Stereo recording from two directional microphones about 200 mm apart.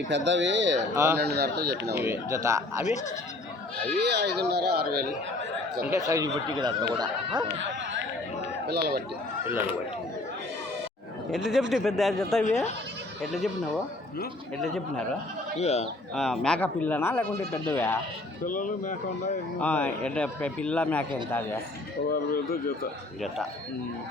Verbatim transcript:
పెద్దవి పన్నెండున్నరతో చెప్పినావు జత. అవి అవి ఐదున్నర ఆరు వేలు అంటే సైజు బట్టి కదా అట్లా కూడా పిల్లల బట్టి పిల్లలు బట్టి. ఎట్లా చెప్తే పెద్ద జత ఇవి ఎట్లా చెప్పినావు ఎట్లా చెప్పినారు? మేక పిల్లనా లేకుంటే పెద్దవా? పిల్లలు మేక ఉన్నాయి. ఎట్లా పిల్ల మేక ఎంత అది? జత జత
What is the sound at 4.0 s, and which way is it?
A man's voice, 55° right (ahead or behind).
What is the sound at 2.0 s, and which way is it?
Speech, 15° right (ahead or behind).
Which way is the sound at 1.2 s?
55° right (ahead or behind).